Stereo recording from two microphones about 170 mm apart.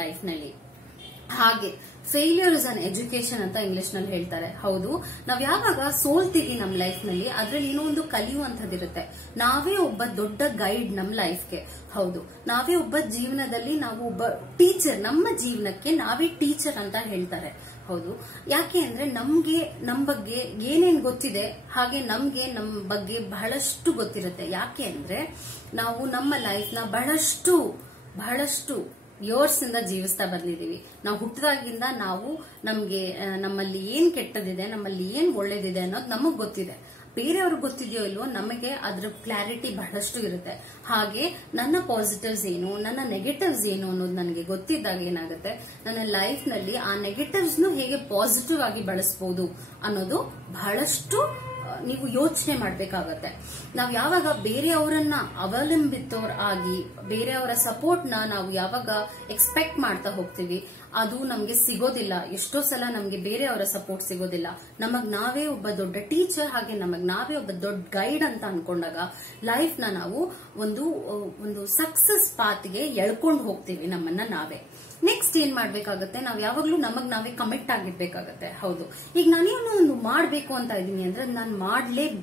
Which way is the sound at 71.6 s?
15° left (ahead or behind).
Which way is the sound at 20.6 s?
15° left (ahead or behind).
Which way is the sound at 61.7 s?
15° left (ahead or behind).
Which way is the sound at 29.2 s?
15° left (ahead or behind).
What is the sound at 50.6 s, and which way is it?
A woman's voice, 15° left (ahead or behind).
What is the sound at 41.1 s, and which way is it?
A woman's voice, 15° left (ahead or behind).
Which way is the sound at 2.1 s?
15° left (ahead or behind).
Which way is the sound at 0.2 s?
15° left (ahead or behind).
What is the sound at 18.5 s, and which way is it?
A woman's voice, 15° left (ahead or behind).